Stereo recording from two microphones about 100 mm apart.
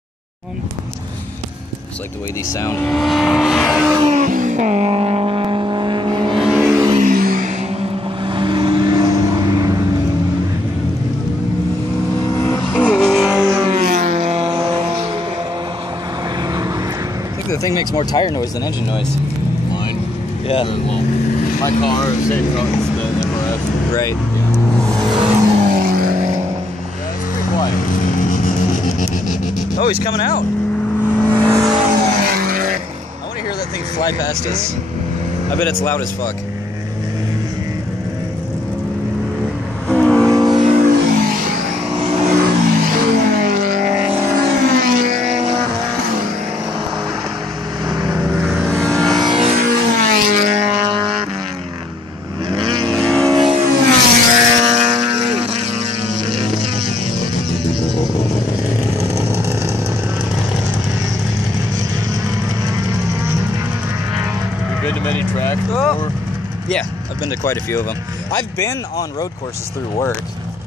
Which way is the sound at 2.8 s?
5° left (ahead or behind).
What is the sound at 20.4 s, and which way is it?
Speech, 75° left (ahead or behind).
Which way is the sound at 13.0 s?
Centre (ahead or behind).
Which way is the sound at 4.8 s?
75° right (ahead or behind).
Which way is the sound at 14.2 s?
80° right.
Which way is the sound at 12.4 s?
25° left (ahead or behind).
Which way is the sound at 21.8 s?
45° left (ahead or behind).